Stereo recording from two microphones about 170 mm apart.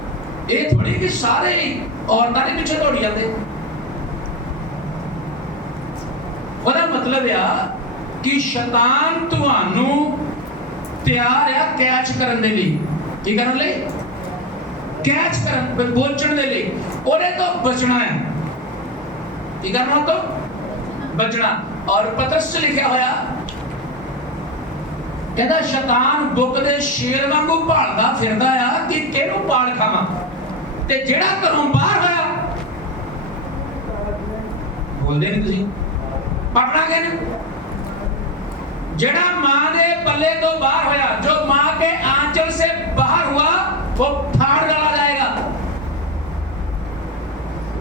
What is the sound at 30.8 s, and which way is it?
Speech, 50° left (ahead or behind).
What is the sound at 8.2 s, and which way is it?
A man's voice, 50° left (ahead or behind).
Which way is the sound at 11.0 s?
50° left (ahead or behind).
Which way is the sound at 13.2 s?
50° left (ahead or behind).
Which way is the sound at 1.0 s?
50° left (ahead or behind).